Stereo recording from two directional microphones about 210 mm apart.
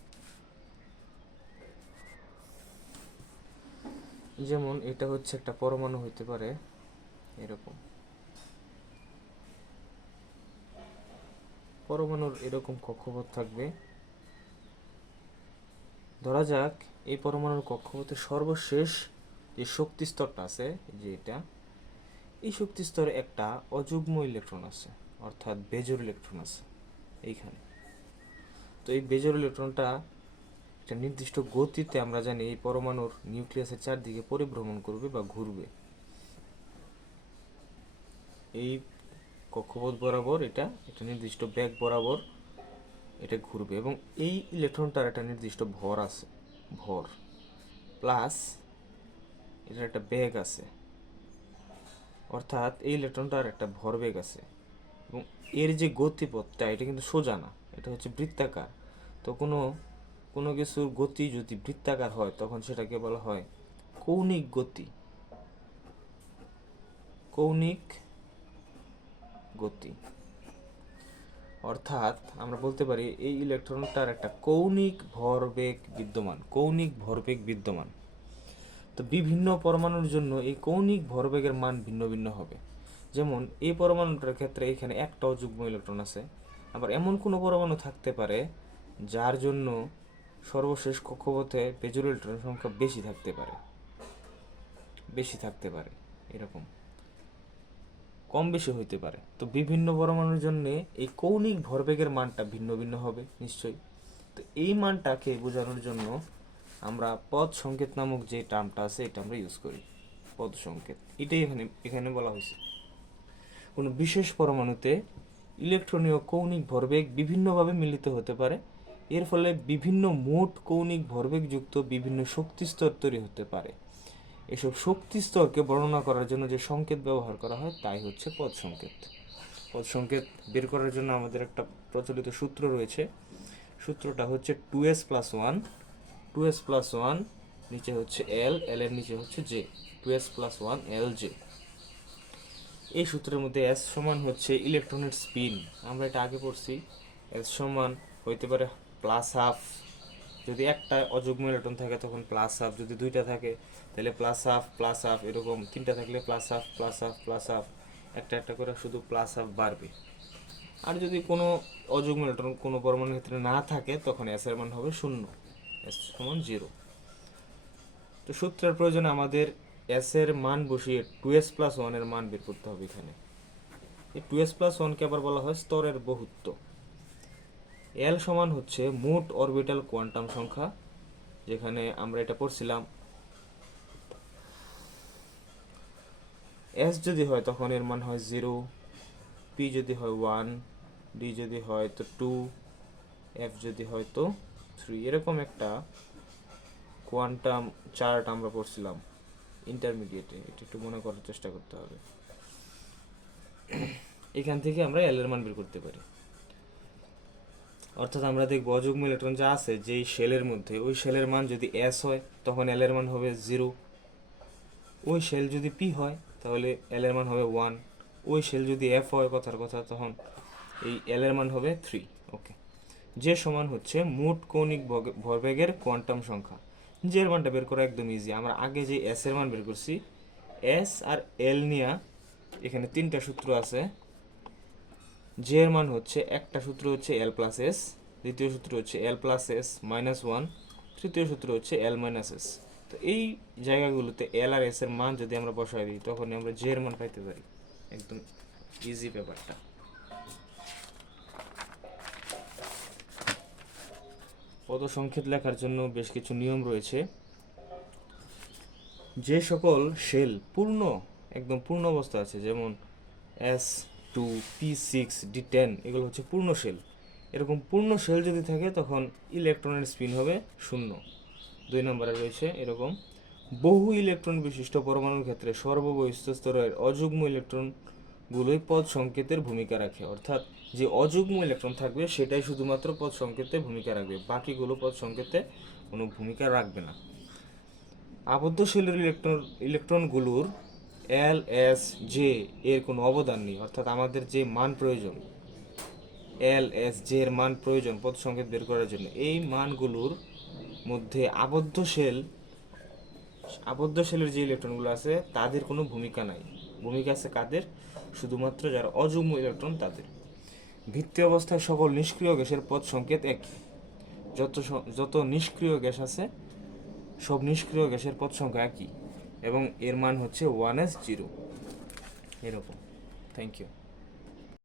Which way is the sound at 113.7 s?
35° right (ahead or behind).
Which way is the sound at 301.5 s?
30° right (ahead or behind).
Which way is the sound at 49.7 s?
25° right (ahead or behind).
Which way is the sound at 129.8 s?
40° right (ahead or behind).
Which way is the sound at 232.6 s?
40° right (ahead or behind).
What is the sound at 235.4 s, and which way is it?
Speech, 30° right (ahead or behind).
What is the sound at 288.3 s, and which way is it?
Speech, 35° right (ahead or behind).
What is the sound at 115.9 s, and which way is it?
Speech, 25° right (ahead or behind).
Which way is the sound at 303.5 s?
25° right (ahead or behind).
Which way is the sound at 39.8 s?
25° right (ahead or behind).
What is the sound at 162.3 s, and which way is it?
Speech, 30° right (ahead or behind).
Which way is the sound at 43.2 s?
25° right (ahead or behind).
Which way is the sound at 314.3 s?
30° right (ahead or behind).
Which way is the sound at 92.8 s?
25° right (ahead or behind).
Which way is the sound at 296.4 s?
35° right (ahead or behind).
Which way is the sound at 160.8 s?
30° right (ahead or behind).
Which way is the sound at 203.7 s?
40° right (ahead or behind).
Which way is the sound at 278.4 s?
35° right (ahead or behind).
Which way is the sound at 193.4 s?
25° right (ahead or behind).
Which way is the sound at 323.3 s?
40° right (ahead or behind).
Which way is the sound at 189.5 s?
25° right (ahead or behind).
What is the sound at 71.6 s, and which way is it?
Speech, 20° right (ahead or behind).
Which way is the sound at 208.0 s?
35° right (ahead or behind).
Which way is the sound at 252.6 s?
15° left (ahead or behind).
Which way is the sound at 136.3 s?
25° right (ahead or behind).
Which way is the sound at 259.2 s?
40° right (ahead or behind).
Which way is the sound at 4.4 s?
20° right (ahead or behind).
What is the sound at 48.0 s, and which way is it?
Speech, 25° right (ahead or behind).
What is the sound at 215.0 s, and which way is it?
Speech, 35° right (ahead or behind).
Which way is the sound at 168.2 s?
30° right (ahead or behind).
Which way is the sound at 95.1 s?
25° right (ahead or behind).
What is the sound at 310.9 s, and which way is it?
Speech, 45° right (ahead or behind).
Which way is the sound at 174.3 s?
30° right (ahead or behind).